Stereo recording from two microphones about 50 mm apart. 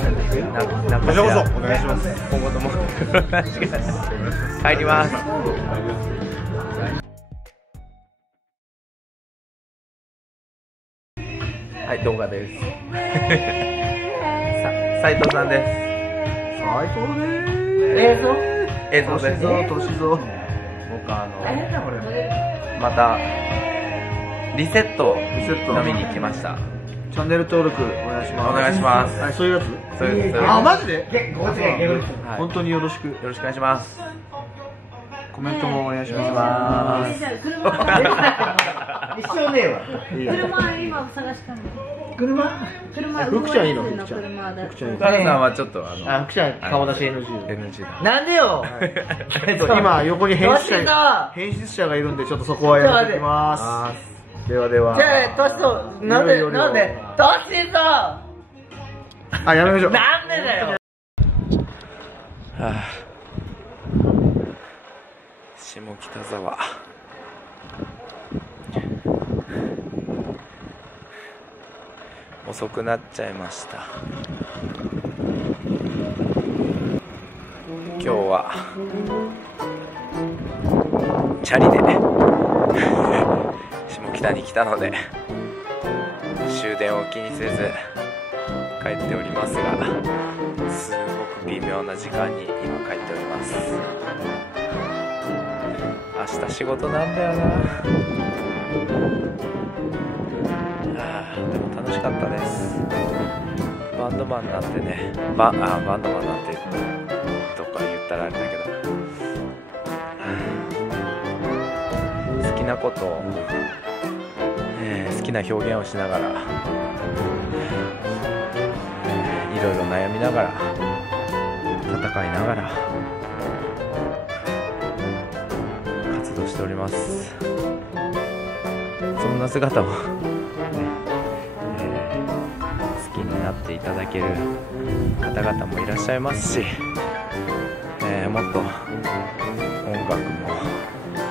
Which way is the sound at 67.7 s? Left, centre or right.
Left.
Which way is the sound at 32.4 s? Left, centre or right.
Left.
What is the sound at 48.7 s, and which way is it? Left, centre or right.
A man's voice, right.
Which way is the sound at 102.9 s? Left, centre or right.
Centre.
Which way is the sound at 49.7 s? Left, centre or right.
Left.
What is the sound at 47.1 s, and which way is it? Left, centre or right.
A man's voice, left.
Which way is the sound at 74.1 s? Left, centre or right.
Left.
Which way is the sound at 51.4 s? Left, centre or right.
Left.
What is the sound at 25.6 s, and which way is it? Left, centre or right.
A woman's voice, right.